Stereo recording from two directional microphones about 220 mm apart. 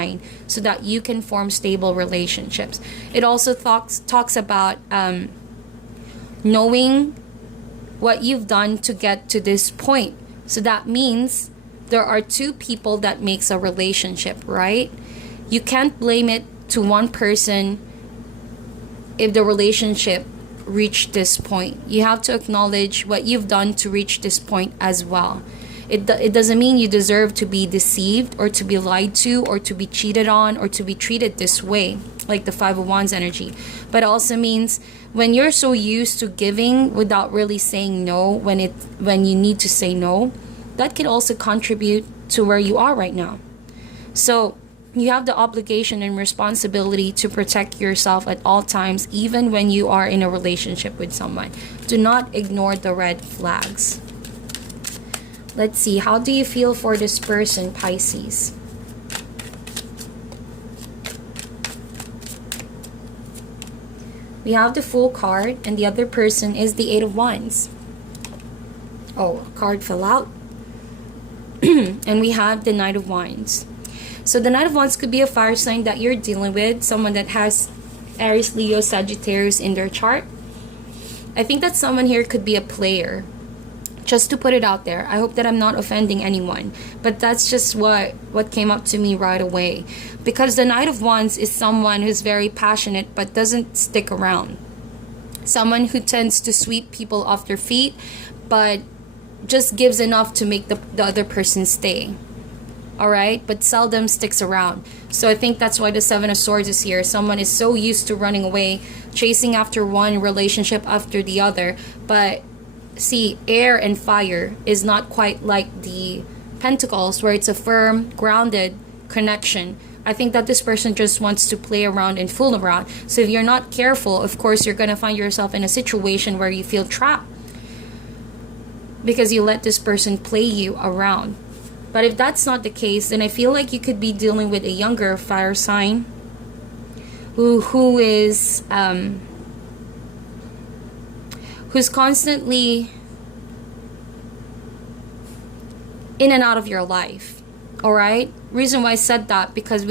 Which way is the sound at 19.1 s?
45° right (ahead or behind).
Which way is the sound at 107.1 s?
45° right (ahead or behind).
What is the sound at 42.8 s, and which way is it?
A woman's voice, 45° right (ahead or behind).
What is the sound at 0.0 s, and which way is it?
A woman's voice, 45° right (ahead or behind).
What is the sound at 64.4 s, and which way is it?
A woman's voice, 45° right (ahead or behind).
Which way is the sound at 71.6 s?
40° right (ahead or behind).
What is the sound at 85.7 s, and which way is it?
A woman's voice, 45° right (ahead or behind).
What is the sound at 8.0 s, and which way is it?
A woman's voice, 45° right (ahead or behind).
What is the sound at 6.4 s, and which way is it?
A woman's voice, 45° right (ahead or behind).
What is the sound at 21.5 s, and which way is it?
A woman's voice, 45° right (ahead or behind).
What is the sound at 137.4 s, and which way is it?
A woman's voice, 45° right (ahead or behind).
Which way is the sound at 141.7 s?
45° right (ahead or behind).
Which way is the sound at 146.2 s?
45° right (ahead or behind).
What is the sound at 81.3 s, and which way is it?
A woman's voice, 40° right (ahead or behind).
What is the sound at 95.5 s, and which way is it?
A woman's voice, 40° right (ahead or behind).